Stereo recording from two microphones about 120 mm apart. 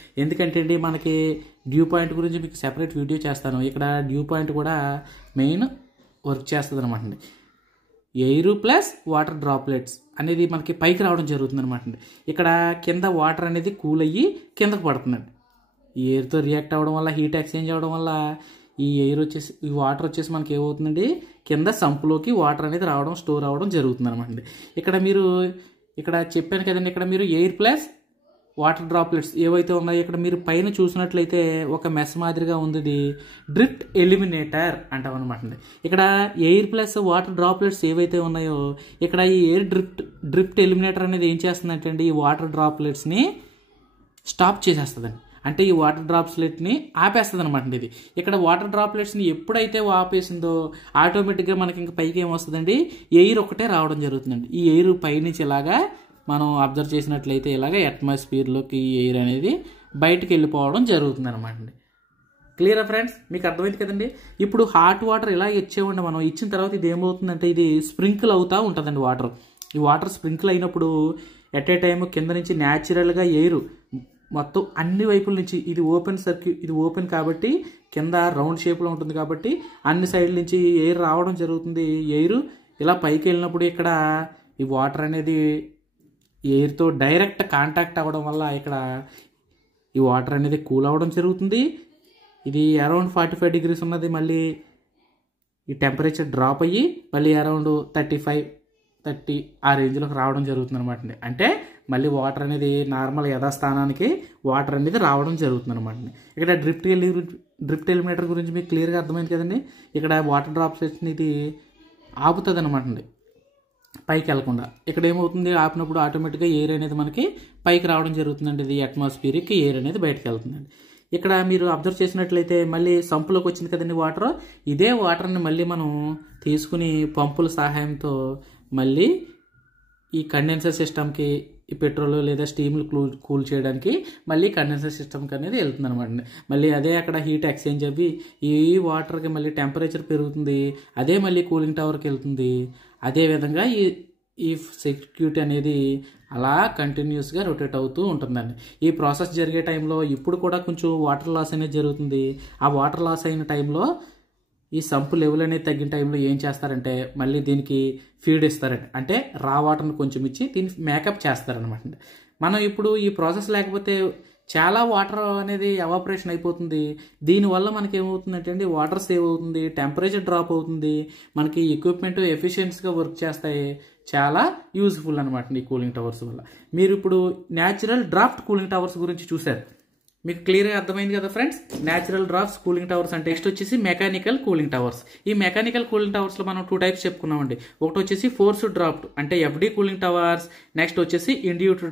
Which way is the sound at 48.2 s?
50° right (ahead or behind).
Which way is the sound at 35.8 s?
40° right (ahead or behind).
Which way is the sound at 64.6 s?
40° right (ahead or behind).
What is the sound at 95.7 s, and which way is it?
Speech, 30° right (ahead or behind).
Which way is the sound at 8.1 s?
45° right (ahead or behind).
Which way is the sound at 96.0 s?
30° right (ahead or behind).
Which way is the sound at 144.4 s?
45° right (ahead or behind).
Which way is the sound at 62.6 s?
25° right (ahead or behind).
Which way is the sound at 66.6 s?
20° right (ahead or behind).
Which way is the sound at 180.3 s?
Centre (ahead or behind).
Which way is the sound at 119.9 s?
35° right (ahead or behind).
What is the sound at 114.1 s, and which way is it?
Speech, 30° right (ahead or behind).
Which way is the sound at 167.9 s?
40° right (ahead or behind).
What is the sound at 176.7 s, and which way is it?
Speech, 35° right (ahead or behind).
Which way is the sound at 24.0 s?
30° right (ahead or behind).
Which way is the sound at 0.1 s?
25° right (ahead or behind).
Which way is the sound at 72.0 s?
30° right (ahead or behind).